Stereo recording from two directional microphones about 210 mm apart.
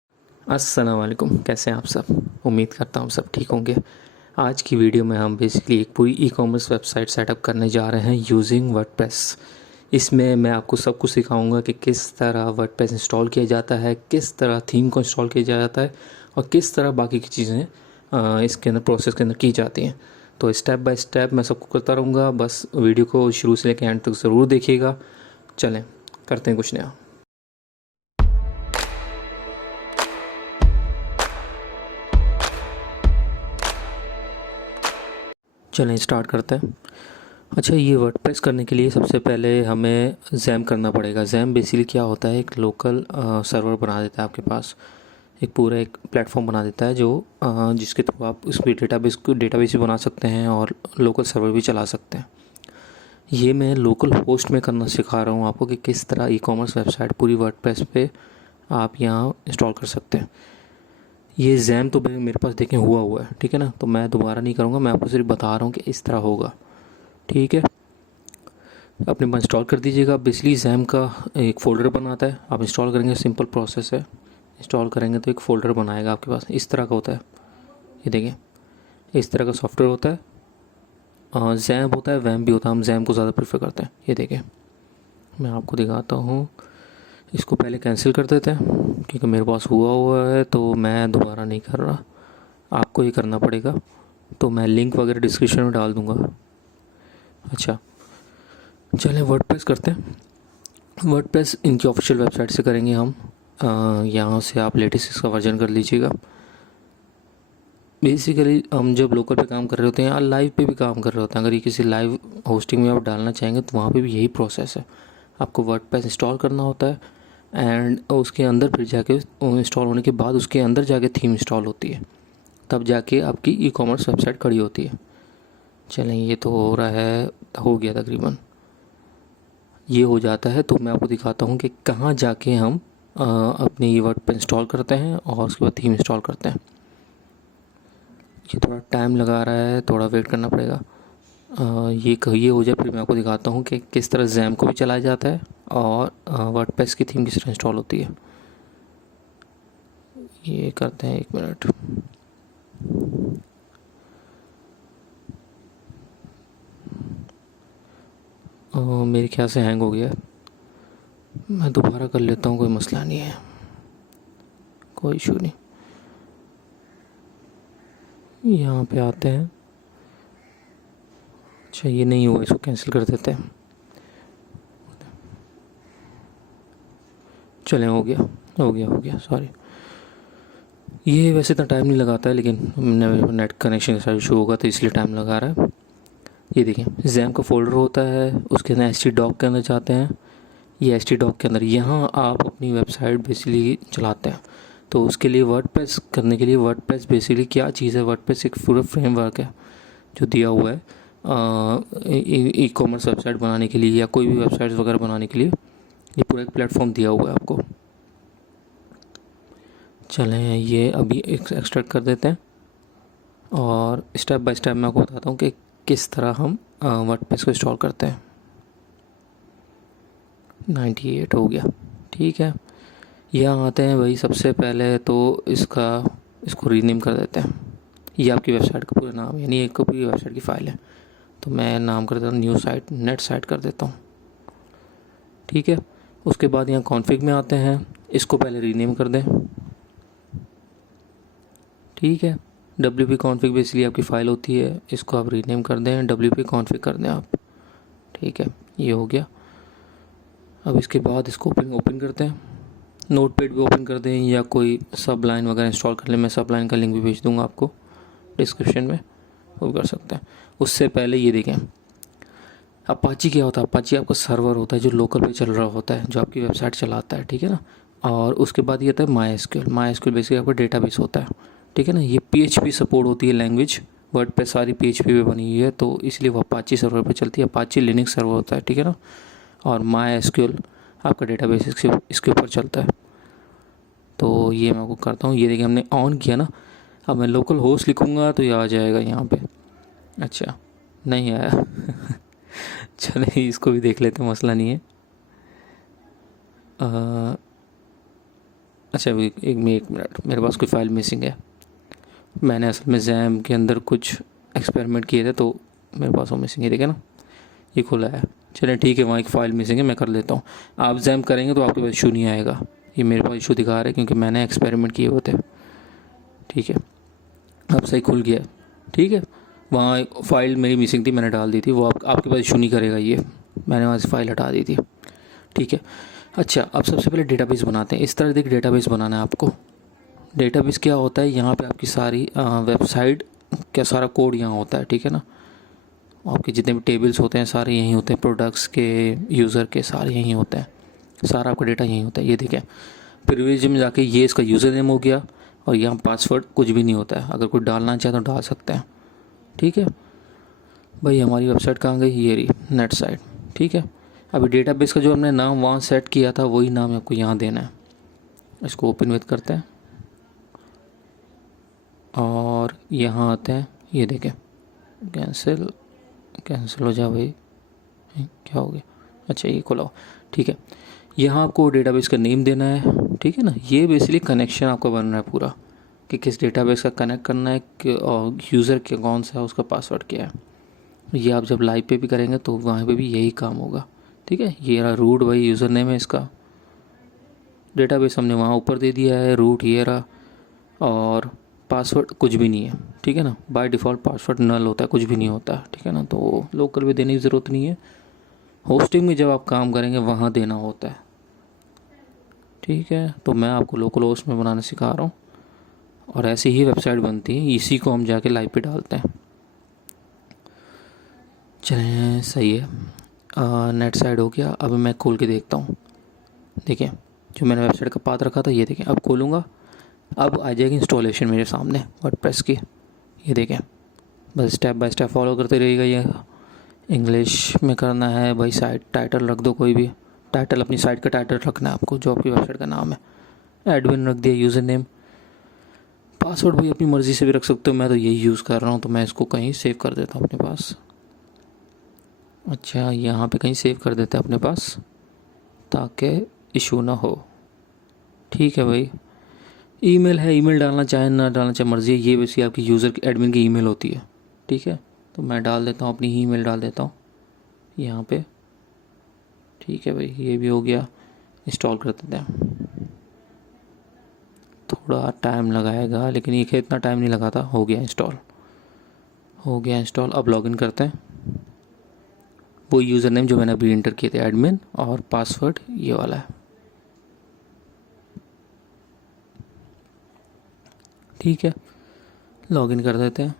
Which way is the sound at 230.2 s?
55° left (ahead or behind).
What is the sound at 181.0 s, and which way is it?
A man's voice, 55° left (ahead or behind).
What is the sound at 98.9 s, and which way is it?
Speech, 50° left (ahead or behind).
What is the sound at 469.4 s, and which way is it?
Speech, 50° left (ahead or behind).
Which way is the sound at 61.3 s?
50° left (ahead or behind).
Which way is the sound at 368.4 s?
55° left (ahead or behind).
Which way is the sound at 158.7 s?
50° left (ahead or behind).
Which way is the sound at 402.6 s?
55° left (ahead or behind).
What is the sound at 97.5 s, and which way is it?
Speech, 50° left (ahead or behind).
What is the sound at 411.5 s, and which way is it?
Speech, 50° left (ahead or behind).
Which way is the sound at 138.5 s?
55° left (ahead or behind).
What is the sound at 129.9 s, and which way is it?
Speech, 55° left (ahead or behind).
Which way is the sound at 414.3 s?
50° left (ahead or behind).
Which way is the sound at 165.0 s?
55° left (ahead or behind).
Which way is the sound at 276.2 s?
55° left (ahead or behind).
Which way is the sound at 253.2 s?
55° left (ahead or behind).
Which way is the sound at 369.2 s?
55° left (ahead or behind).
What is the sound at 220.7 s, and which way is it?
Speech, 55° left (ahead or behind).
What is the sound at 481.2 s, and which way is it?
Speech, 50° left (ahead or behind).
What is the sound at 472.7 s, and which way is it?
Speech, 50° left (ahead or behind).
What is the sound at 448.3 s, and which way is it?
Speech, 55° left (ahead or behind).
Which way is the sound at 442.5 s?
55° left (ahead or behind).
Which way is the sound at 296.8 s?
50° left (ahead or behind).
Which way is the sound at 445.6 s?
50° left (ahead or behind).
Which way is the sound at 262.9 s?
55° left (ahead or behind).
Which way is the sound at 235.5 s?
50° left (ahead or behind).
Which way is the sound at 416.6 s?
50° left (ahead or behind).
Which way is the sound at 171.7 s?
55° left (ahead or behind).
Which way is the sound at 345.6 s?
55° left (ahead or behind).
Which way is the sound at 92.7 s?
55° left (ahead or behind).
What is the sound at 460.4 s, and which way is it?
Speech, 45° left (ahead or behind).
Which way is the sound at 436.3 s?
50° left (ahead or behind).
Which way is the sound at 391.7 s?
50° left (ahead or behind).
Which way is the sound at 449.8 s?
50° left (ahead or behind).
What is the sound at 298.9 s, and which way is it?
Speech, 50° left (ahead or behind).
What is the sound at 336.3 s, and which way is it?
Speech, 50° left (ahead or behind).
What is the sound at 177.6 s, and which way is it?
Speech, 55° left (ahead or behind).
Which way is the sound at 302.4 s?
50° left (ahead or behind).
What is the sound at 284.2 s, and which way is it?
Speech, 55° left (ahead or behind).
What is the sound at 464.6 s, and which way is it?
Speech, 50° left (ahead or behind).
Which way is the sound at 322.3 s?
55° left (ahead or behind).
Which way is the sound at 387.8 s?
50° left (ahead or behind).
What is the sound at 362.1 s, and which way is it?
Speech, 50° left (ahead or behind).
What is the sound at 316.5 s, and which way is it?
Speech, 55° left (ahead or behind).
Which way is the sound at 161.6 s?
55° left (ahead or behind).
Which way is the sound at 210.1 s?
55° left (ahead or behind).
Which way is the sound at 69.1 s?
50° left (ahead or behind).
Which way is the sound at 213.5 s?
55° left (ahead or behind).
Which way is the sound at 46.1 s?
50° left (ahead or behind).